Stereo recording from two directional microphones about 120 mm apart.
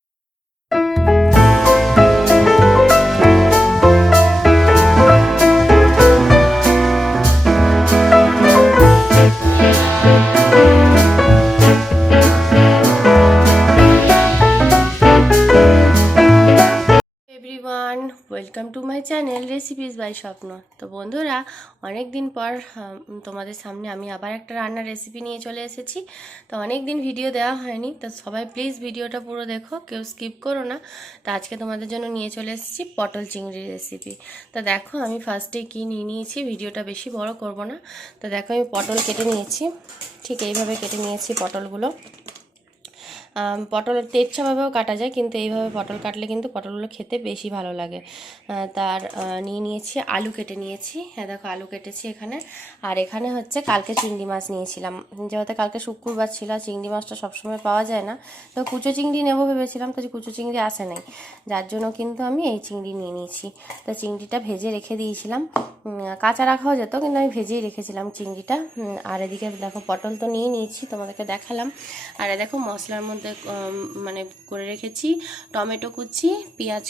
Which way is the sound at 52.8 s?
20° left (ahead or behind).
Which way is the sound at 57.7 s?
10° left (ahead or behind).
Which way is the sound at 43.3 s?
Centre (ahead or behind).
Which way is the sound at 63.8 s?
10° left (ahead or behind).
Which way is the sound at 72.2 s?
Centre (ahead or behind).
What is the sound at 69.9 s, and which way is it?
A woman's voice, 20° left (ahead or behind).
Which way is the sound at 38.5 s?
Centre (ahead or behind).